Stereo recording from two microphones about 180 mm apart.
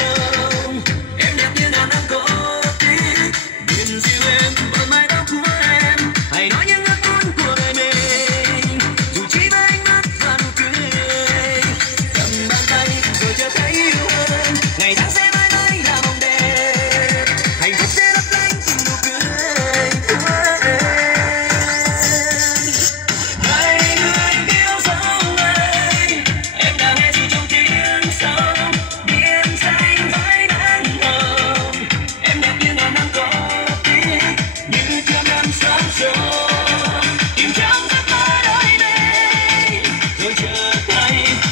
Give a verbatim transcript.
Em đẹp như ngàn năm cổ tích, điềm dịu em bằng mái tóc của em. Hãy nói những ước muốn của đời mình, dù chỉ với ánh mắt và nụ cười. Cầm bàn tay rồi chờ thấy yêu hơn, ngày tháng sẽ mãi mãi là mộng đẹp. Hạnh phúc sẽ lấp lánh từng nụ cười của em. Hai người yêu dấu ấy, em đã nghe gì trong tiếng sông biển xanh với nắng hồng. Em đẹp như ngàn năm cổ tích, như trăm năm sóng xô tìm trong giấc mơ đôi bên, rồi chờ thấy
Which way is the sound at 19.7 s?
Centre (ahead or behind).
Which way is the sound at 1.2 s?
30° left (ahead or behind).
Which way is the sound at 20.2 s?
10° right (ahead or behind).